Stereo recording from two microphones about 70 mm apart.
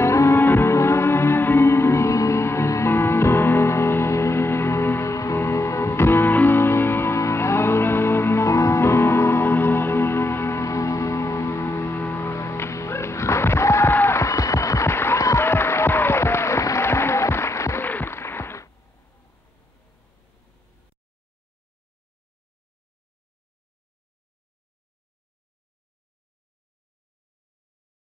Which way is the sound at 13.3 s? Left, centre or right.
Left.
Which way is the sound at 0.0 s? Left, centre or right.
Left.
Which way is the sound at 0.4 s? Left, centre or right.
Left.